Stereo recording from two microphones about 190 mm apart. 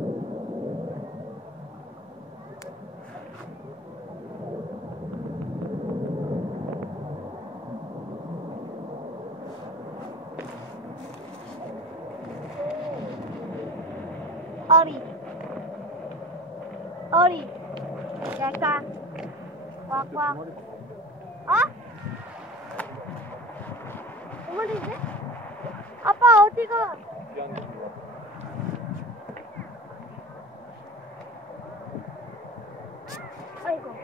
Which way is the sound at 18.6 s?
10° right (ahead or behind).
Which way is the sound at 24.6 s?
5° left (ahead or behind).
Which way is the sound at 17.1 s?
25° right (ahead or behind).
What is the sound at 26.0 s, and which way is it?
Speech, 10° right (ahead or behind).